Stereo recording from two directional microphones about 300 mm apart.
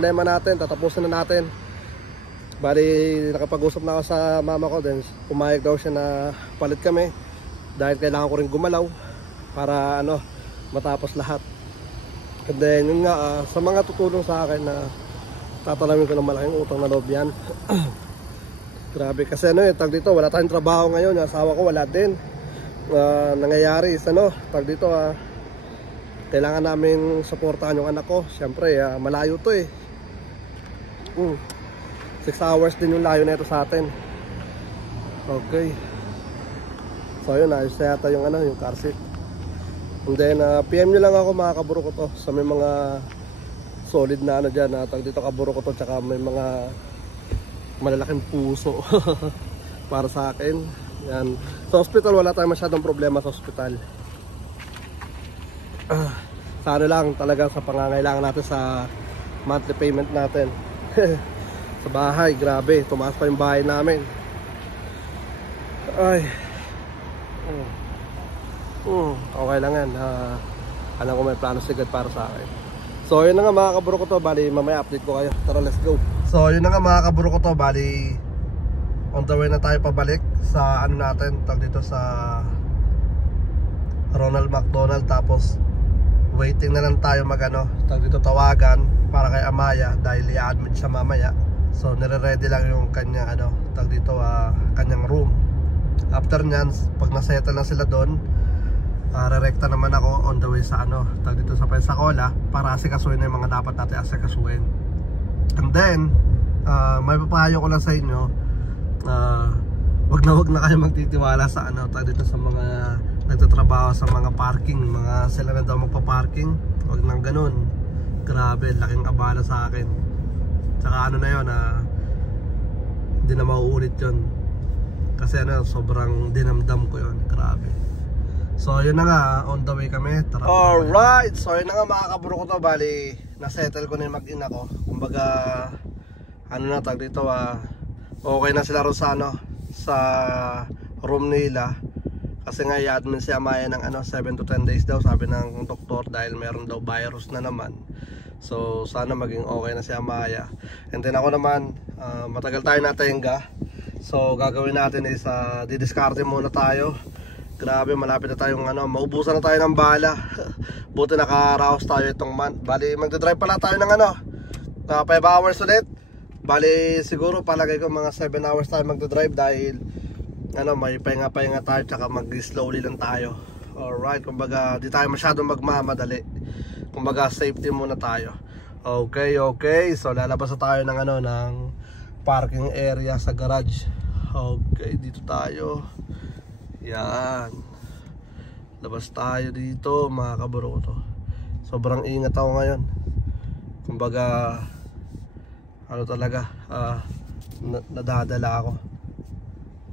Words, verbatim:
Problema natin, tatapusin na natin. Bali, nakapag-usap na ako sa mama ko, then pumayag daw siya na palit kami dahil kailangan ko rin gumalaw para ano, matapos lahat. And then yun nga, uh, sa mga tutulong sa akin na tatalamin ko ng malaking utang na loob yan. Grabe, kasi ano eh, tag dito, wala tayong trabaho ngayon, yung asawa ko wala din. Uh, nangyayari is ano, tag dito, uh, kailangan namin suportahan yung anak ko. Siyempre, uh, malayo to eh. Mm. six hours din yung layo na ito sa atin. Okay. So yun, ayos na yata yung, ano, yung car seat. And then uh, P M nyo lang ako mga kaburo ko to. Sa may mga solid na ano dyan, uh, tag dito kaburo ko to. Tsaka may mga malalaking puso para sa akin. Yan. Sa hospital wala tayong masyadong problema sa hospital. uh, Sa ano lang talaga sa pangangailangan natin sa monthly payment natin. Sa bahay, grabe, tumaas pa yung bahay namin. Ay. Hmm. Hmm, okay lang yan. uh, Alam ko may plano sigad para sa akin. So yun na nga mga kaburo ko to. Bali mamaya update ko kayo. Tara, let's go. So yun na nga mga kaburo ko to. Bali on the way na tayo pabalik sa ano natin, tag dito sa Ronald McDonald. Tapos waiting na lang tayo mag ano, tag dito tawagan para kay Amaya dahil i-admit siya mamaya. So nire-ready lang yung kanyang ano, tag dito uh, kanyang room. After nyan, pag nasettle na sila doon, uh, re-recta naman ako on the way sa ano, tag dito sa Pensacola para asikasuhin na yung mga dapat natin asikasuhin. And then uh, may papayo ko lang sa inyo, uh, wag na wag na kayo magtitiwala sa ano, tag dito sa mga nagtatrabaho sa mga parking, mga sila na daw magpa-parking. Wag nang ganun. Grabe, laking abala sa akin. Tsaka ano na yun, ah, hindi na mauulit yun. Kasi ano, sobrang dinamdam ko yun. Grabe. So yun na nga, on the way kami. Tara. Alright, so yun na nga mga kaburo ko to. Bali, nasettle ko na yung mag-ina ko. Kumbaga, ano na tag dito, ah, okay na sila rin sa ano, sa room nila. Kasi nga i-admin si Amaya ng ano, seven to ten days daw, sabi ng doktor, dahil meron daw virus na naman. So sana maging okay na si Amaya. And then ako naman, uh, matagal tayo natenga. So gagawin natin is uh, didiskarte muna tayo. Grabe, malapit na tayong ano, maubusan na tayo ng bala. Buti nakaraos tayo itong month. Bali magdadrive pala tayo ng ano, uh, five hours ulit. Bali siguro palagay ko mga seven hours tayo magdadrive dahil ano, may pahinga-pahinga tayo, tsaka mag-slowly lang tayo. Alright, kumbaga di tayo masyadong magmamadali. Kumbaga safety muna tayo. Okay, okay. So lalabas na tayo ng ano, ng parking area sa garage. Okay, dito tayo. Yan. Labas tayo dito, mga kaburo to. Sobrang ingat ako ngayon. Kumbaga ano talaga, uh, nadadala ako.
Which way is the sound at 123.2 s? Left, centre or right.
Centre.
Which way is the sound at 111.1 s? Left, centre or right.
Centre.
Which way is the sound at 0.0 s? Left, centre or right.
Centre.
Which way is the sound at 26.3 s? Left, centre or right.
Centre.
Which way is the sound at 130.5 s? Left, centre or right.
Left.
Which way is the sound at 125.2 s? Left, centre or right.
Centre.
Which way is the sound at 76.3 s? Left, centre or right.
Centre.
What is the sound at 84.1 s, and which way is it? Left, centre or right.
Speech, centre.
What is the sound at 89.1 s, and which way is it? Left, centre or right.
Speech, centre.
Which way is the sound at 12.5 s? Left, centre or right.
Centre.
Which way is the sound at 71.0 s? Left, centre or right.
Centre.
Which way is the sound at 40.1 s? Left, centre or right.
Centre.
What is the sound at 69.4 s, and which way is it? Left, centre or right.
Speech, centre.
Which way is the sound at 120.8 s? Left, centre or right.
Centre.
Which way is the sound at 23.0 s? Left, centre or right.
Centre.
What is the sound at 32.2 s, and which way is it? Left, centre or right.
Speech, centre.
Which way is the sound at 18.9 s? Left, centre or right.
Centre.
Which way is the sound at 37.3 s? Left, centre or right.
Centre.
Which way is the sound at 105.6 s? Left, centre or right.
Centre.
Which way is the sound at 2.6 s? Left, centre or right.
Centre.